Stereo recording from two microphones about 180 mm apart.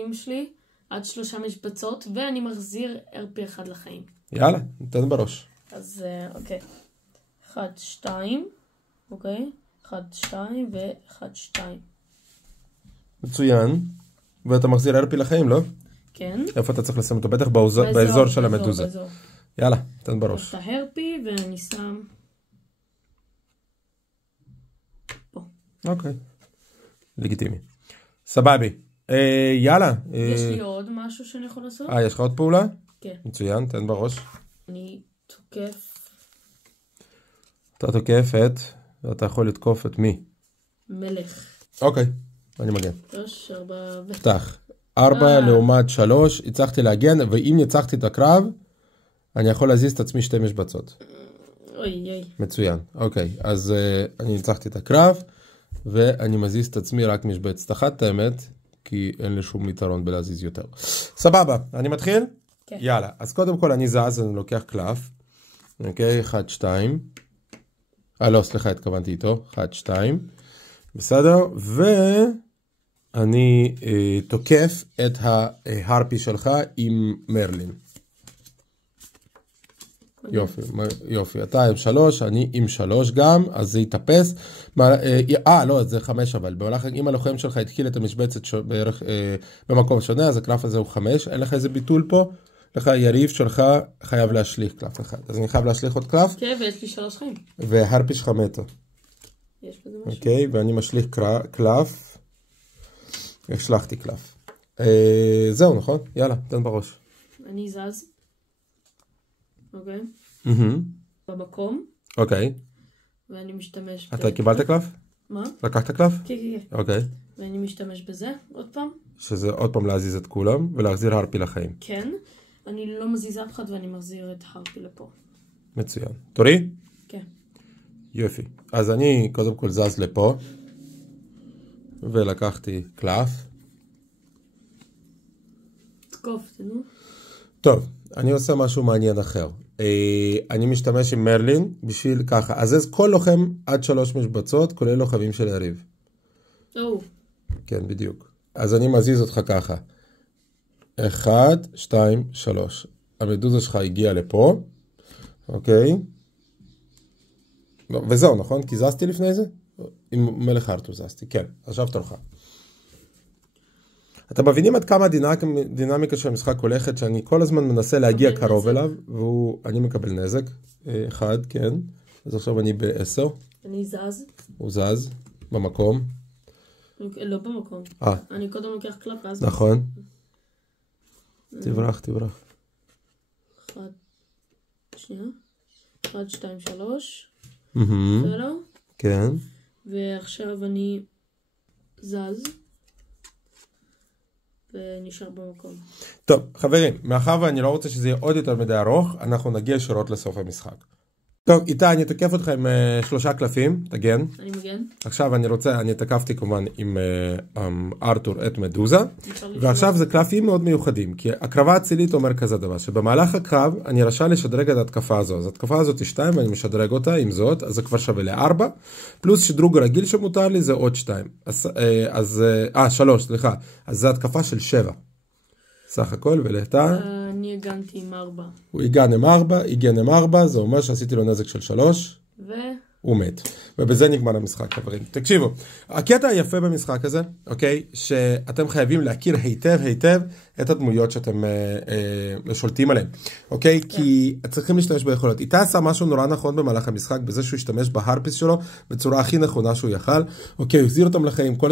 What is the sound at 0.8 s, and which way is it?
Speech, 40° left (ahead or behind).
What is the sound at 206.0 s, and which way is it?
A man's voice, 10° left (ahead or behind).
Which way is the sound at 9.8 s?
35° left (ahead or behind).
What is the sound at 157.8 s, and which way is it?
Speech, 15° left (ahead or behind).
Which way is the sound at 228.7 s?
30° left (ahead or behind).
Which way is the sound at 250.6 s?
30° left (ahead or behind).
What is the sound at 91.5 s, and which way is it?
Speech, 40° left (ahead or behind).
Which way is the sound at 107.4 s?
40° left (ahead or behind).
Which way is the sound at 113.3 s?
40° left (ahead or behind).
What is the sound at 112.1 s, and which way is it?
Speech, 10° left (ahead or behind).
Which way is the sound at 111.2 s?
30° left (ahead or behind).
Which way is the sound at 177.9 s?
15° left (ahead or behind).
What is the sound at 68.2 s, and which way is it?
Speech, 30° left (ahead or behind).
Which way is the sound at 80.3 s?
25° left (ahead or behind).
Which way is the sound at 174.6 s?
30° left (ahead or behind).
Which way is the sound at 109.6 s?
35° left (ahead or behind).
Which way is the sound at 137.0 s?
25° left (ahead or behind).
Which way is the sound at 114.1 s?
10° left (ahead or behind).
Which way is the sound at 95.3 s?
50° left (ahead or behind).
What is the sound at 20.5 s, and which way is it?
Speech, 40° left (ahead or behind).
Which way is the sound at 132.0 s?
5° left (ahead or behind).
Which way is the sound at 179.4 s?
20° left (ahead or behind).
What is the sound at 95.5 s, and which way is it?
Speech, 20° left (ahead or behind).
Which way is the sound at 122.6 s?
40° left (ahead or behind).